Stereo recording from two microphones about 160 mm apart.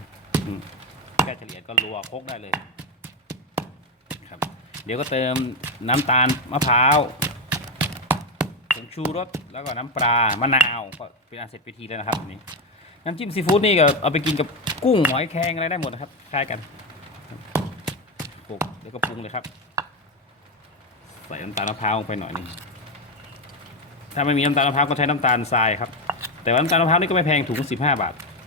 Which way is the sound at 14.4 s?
35° left (ahead or behind).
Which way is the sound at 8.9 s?
40° left (ahead or behind).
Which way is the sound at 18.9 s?
40° left (ahead or behind).